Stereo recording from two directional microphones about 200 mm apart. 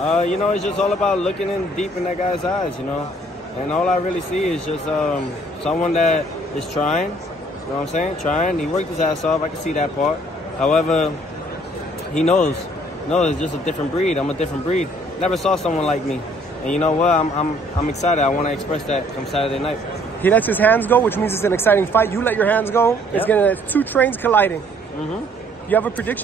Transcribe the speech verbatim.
Uh, you know, it's just all about looking in deep in that guy's eyes, you know. And all I really see is just um, someone that is trying, you know what I'm saying? Trying. He worked his ass off. I can see that part. However, he knows. No, it's just a different breed. I'm a different breed. Never saw someone like me. And you know what? I'm, I'm, I'm excited. I want to express that come Saturday night. He lets his hands go, which means it's an exciting fight. You let your hands go. Yep. It's gonna two trains colliding. Mm-hmm. You have a prediction?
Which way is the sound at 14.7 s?
35° left (ahead or behind).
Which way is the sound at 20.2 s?
10° left (ahead or behind).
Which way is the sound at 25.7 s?
10° left (ahead or behind).